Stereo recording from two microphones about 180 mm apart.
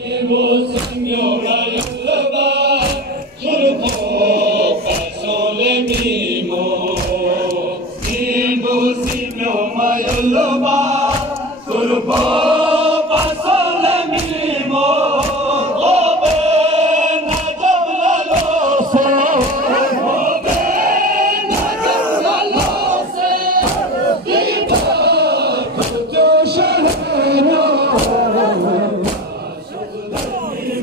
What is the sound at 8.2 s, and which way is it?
Chant, 55° right (ahead or behind).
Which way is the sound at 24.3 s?
65° right (ahead or behind).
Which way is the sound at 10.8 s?
40° right (ahead or behind).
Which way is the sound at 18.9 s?
50° right (ahead or behind).